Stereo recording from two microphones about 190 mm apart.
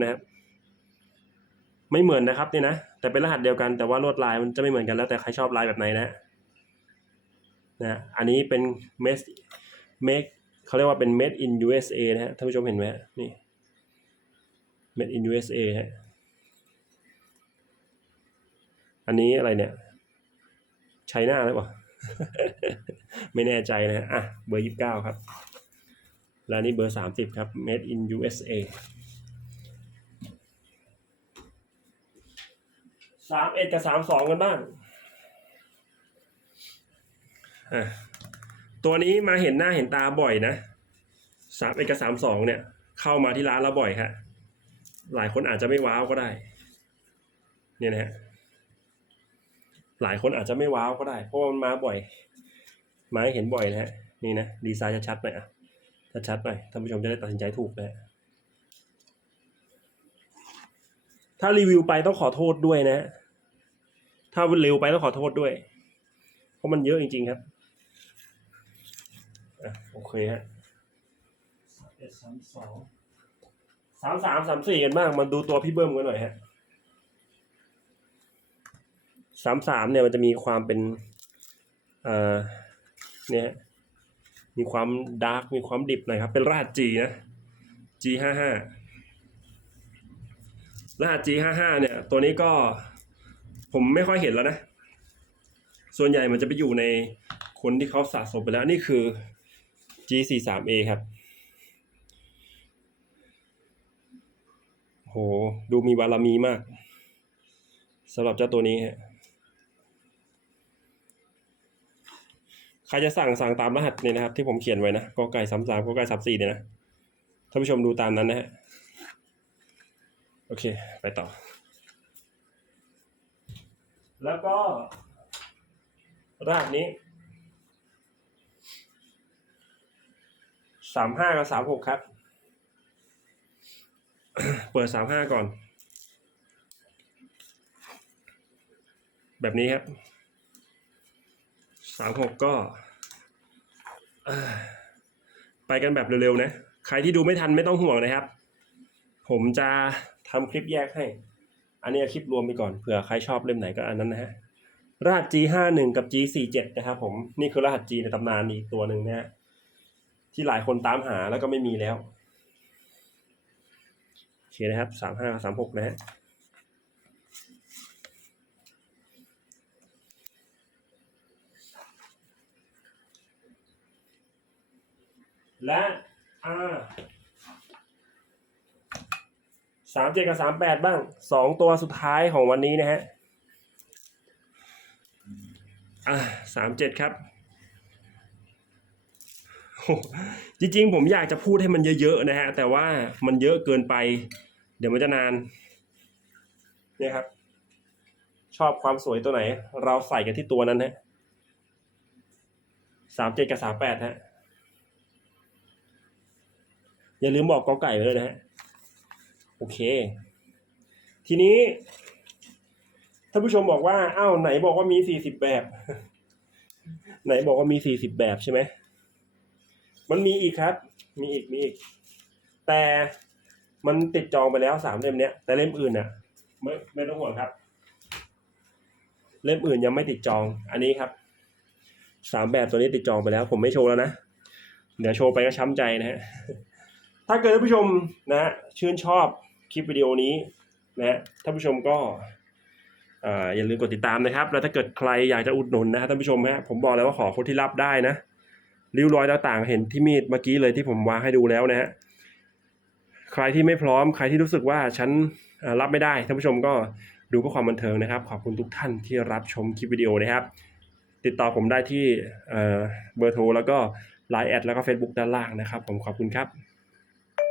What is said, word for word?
นะครับไม่เหมือนนะครับนี่นะแต่เป็นรหัสเดียวกันแต่ว่าลวดลายมันจะไม่เหมือนกันแล้วแต่ใครชอบลายแบบไหนนะนะอันนี้เป็นเมสเมคเขาเรียกว่าเป็น made in ยู เอส เอ นะฮะท่านผู้ชมเห็นไหมนี่ made in ยู เอส เอ ฮะอันนี้อะไรเนี่ยไชน่าหรือเปล่า ไม่แน่ใจนะฮะอ่ะเบอร์ยี่สิบเก้าครับและนี่เบอร์สามสิบครับ made in ยู เอส เอ สามสิบเอ็ดกับสามสิบสองกันบ้างอ่ะตัวนี้มาเห็นหน้าเห็นตาบ่อยนะสามสิบเอ็ดกับสามสิบสองเนี่ยเข้ามาที่ร้านเราบ่อยฮะหลายคนอาจจะไม่ว้าวก็ได้เนี่ยนะฮะหลายคนอาจจะไม่ว้าวก็ได้เพราะมันมาบ่อยมาให้เห็นบ่อยนะฮะนี่นะดีไซน์ชัดๆหน่อยอ่ะชัดๆหน่อยท่านผู้ชมจะได้ตัดสินใจถูกนะถ้ารีวิวไปต้องขอโทษด้วยนะถ้าเร็วไปต้องขอโทษด้วยเพราะมันเยอะจริงๆครับอ่ะโอเคฮะสามสองสามสามสามสี่กันบ้างมาดูตัวพี่เบิ้มกันหน่อยฮะสามสามเนี่ยมันจะมีความเป็นเอ่อเนี่ยมีความดาร์กมีความดิบหน่อยครับเป็นรหัส G นะ จี ห้าสิบห้ารหัส จี ห้าสิบห้าเนี่ยตัวนี้ก็ผมไม่ค่อยเห็นแล้วนะส่วนใหญ่มันจะไปอยู่ในคนที่เขาสะสมไปแล้วนี่คือ จี สี่สิบสาม เอ ครับโหดูมีบารมีมากสำหรับเจ้าตัวนี้ฮะใครจะสั่งสั่งตามรหัสเนี่ยนะครับที่ผมเขียนไว้นะกไก่สามสามกไก่สามสี่เนี่ยนะท่านผู้ชมดูตามนั้นนะฮะโอเคไปต่อแล้วก็รหัสนี้สามห้ากับสามหกครับเปิดสามห้าก่อนแบบนี้ครับสามหกก็ไปกันแบบเร็วๆนะใครที่ดูไม่ทันไม่ต้องห่วงนะครับผมจะทำคลิปแยกให้อันนี้คลิปรวมไปก่อนเผื่อใครชอบเล่มไหนก็อันนั้นนะฮะรหัส จี ห้าสิบเอ็ด กับ จี สี่สิบเจ็ด นะครับผมนี่คือรหัส G ในตำนานอีกตัวหนึ่งนะฮะที่หลายคนตามหาแล้วก็ไม่มีแล้วโอเคนะครับสามห้า สามหกนะฮะและอ่าสามเจ็ดกับสามแปดบ้างสองตัวสุดท้ายของวันนี้นะฮะอ่าสามเจ็ดครับจริงๆผมอยากจะพูดให้มันเยอะๆนะฮะแต่ว่ามันเยอะเกินไปเดี๋ยวมันจะนานเนี่ยครับชอบความสวยตัวไหนเราใส่กันที่ตัวนั้นฮะสามเจ็ดกับสามแปดฮะอย่าลืมบอกกอไก่ไว้เลยนะฮะโอเคทีนี้ท่านผู้ชมบอกว่าอ้าวไหนบอกว่ามีสี่สิบแบบไหนบอกว่ามีสี่สิบแบบใช่ไหมมันมีอีกครับมีอีกมีอีกแต่มันติดจองไปแล้วสามเล่มเนี้ยแต่เล่มอื่นน่ะไม่ไม่ต้องห่วงครับเล่มอื่นยังไม่ติดจองอันนี้ครับสามแบบตัวนี้ติดจองไปแล้วผมไม่โชว์แล้วนะเดี๋ยวโชว์ไปก็ช้ำใจนะฮะถ้าเกิดท่านผู้ชมนะชื่นชอบคลิปวิดีโอนี้นะท่านผู้ชมก็อ่าอย่าลืมกดติดตามนะครับแล้วถ้าเกิดใครอยากจะอุดหนุนนะท่านผู้ชมฮะผมบอกเลยว่าขอคนที่รับได้นะริ้วรอยต่างๆเห็นที่มีดเมื่อกี้เลยที่ผมวางให้ดูแล้วนะฮะใครที่ไม่พร้อมใครที่รู้สึกว่าฉันรับไม่ได้ท่านผู้ชมก็ดูเพื่อความบันเทิงนะครับขอบคุณทุกท่านที่รับชมคลิปวิดีโอนะครับติดต่อผมได้ที่เบอร์โทรแล้วก็ไลน์แอดแล้วก็ Facebook ด้านล่างนะครับผมขอบคุณครับ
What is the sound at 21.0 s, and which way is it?
Speech, 20° right (ahead or behind).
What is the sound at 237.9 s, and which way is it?
Speech, 10° left (ahead or behind).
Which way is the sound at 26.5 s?
30° right (ahead or behind).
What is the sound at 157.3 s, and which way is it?
Speech, 5° right (ahead or behind).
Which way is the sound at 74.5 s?
30° right (ahead or behind).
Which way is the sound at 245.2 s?
5° right (ahead or behind).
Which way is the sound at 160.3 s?
15° right (ahead or behind).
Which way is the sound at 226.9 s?
30° right (ahead or behind).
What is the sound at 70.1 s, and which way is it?
Speech, 20° right (ahead or behind).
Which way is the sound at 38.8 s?
55° right (ahead or behind).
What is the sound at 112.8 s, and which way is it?
A man's voice, 45° right (ahead or behind).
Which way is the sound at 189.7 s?
50° right (ahead or behind).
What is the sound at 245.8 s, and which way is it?
Speech, 30° right (ahead or behind).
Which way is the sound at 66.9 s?
15° right (ahead or behind).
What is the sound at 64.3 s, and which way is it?
A man's voice, 10° right (ahead or behind).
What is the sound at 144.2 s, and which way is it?
A man's voice, 55° right (ahead or behind).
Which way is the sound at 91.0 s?
55° right (ahead or behind).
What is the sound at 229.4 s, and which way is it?
Speech, 20° right (ahead or behind).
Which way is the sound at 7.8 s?
20° right (ahead or behind).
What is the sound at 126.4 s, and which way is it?
Speech, 25° right (ahead or behind).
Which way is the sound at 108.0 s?
40° right (ahead or behind).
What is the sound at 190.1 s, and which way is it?
Speech, 45° right (ahead or behind).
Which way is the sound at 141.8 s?
55° right (ahead or behind).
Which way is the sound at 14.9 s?
20° right (ahead or behind).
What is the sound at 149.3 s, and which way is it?
A man's voice, 60° right (ahead or behind).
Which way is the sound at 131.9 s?
20° right (ahead or behind).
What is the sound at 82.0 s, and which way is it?
Speech, 20° right (ahead or behind).